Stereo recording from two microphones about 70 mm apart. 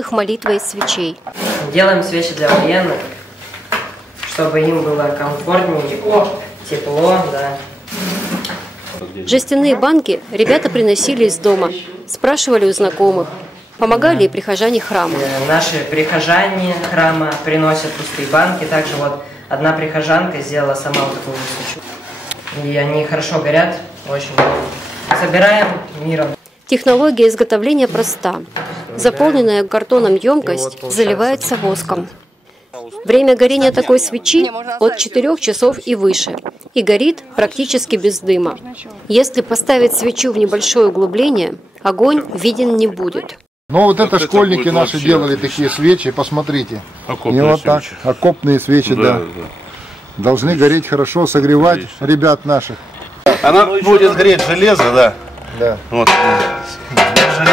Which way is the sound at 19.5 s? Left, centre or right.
Centre.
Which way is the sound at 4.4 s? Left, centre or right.
Centre.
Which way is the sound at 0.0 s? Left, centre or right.
Centre.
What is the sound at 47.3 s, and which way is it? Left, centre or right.
Speech, right.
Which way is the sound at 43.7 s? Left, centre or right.
Right.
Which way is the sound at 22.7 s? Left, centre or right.
Centre.